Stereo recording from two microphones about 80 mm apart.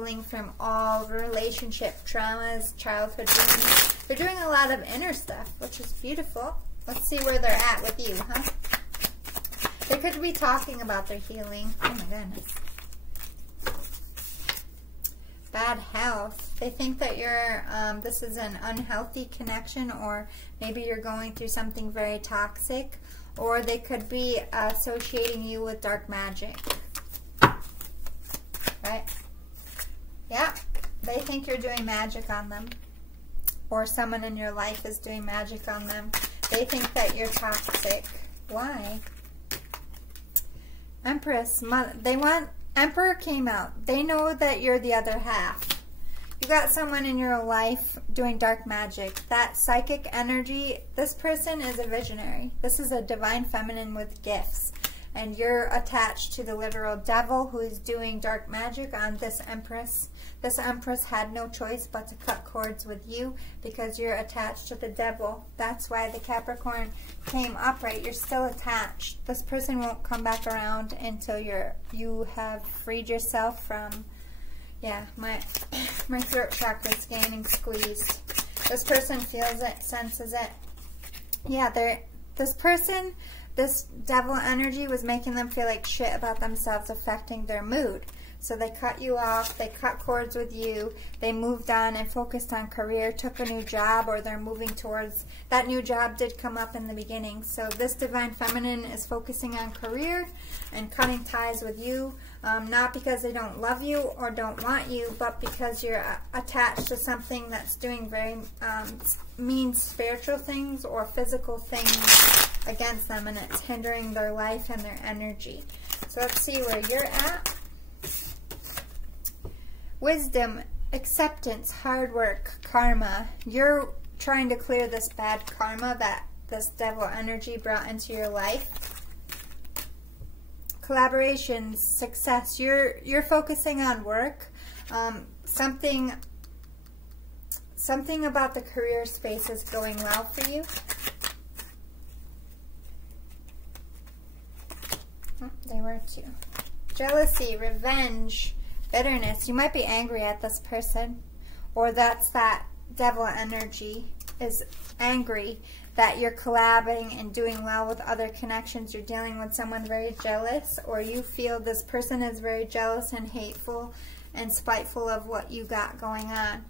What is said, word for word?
healing from all relationship traumas, childhood wounds. They're doing a lot of inner stuff, which is beautiful. Let's see where they're at with you, huh? They could be talking about their healing. Oh my goodness. Bad health. They think that you're, um, this is an unhealthy connection, or maybe you're going through something very toxic, or they could be associating you with dark magic. Right? Yeah. They think you're doing magic on them, or someone in your life is doing magic on them. They think that you're toxic. Why? Empress. They want... Emperor came out. They know that you're the other half. You got someone in your life doing dark magic. That psychic energy, this person is a visionary. This is a divine feminine with gifts. And you're attached to the literal devil who is doing dark magic on this Empress. This Empress had no choice but to cut cords with you because you're attached to the devil. That's why the Capricorn came upright. You're still attached. This person won't come back around until you're you have freed yourself from, yeah, my my throat chakra is getting squeezed. This person feels it, senses it. Yeah, they're this person, this devil energy was making them feel like shit about themselves, affecting their mood. So they cut you off, they cut cords with you, they moved on and focused on career, took a new job, or they're moving towards, that new job did come up in the beginning. So this divine feminine is focusing on career and cutting ties with you, um, not because they don't love you or don't want you, but because you're uh, attached to something that's doing very um, mean spiritual things or physical things against them, and it's hindering their life and their energy. So let's see where you're at. Wisdom, acceptance, hard work, karma. You're trying to clear this bad karma that this devil energy brought into your life. Collaborations, success. You're you're focusing on work. Um, something something about the career space is going well for you. Oh, they were too. Jealousy, revenge. Bitterness. You might be angry at this person, or that's that devil energy is angry that you're collabing and doing well with other connections. You're dealing with someone very jealous, or you feel this person is very jealous and hateful and spiteful of what you got going on.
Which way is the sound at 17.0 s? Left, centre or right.
Left.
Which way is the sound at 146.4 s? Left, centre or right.
Left.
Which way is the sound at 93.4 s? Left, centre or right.
Left.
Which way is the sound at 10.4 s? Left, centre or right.
Left.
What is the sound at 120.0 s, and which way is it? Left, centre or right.
A woman's voice, left.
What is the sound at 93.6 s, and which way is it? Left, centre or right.
A woman's voice, left.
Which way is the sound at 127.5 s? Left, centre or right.
Left.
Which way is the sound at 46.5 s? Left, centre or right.
Left.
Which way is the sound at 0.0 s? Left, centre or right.
Left.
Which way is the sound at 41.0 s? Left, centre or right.
Left.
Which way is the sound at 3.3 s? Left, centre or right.
Left.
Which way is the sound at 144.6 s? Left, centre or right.
Left.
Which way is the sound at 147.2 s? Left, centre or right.
Left.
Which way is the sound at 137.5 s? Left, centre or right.
Left.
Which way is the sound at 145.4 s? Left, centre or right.
Left.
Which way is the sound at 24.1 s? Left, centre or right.
Left.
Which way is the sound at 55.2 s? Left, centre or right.
Left.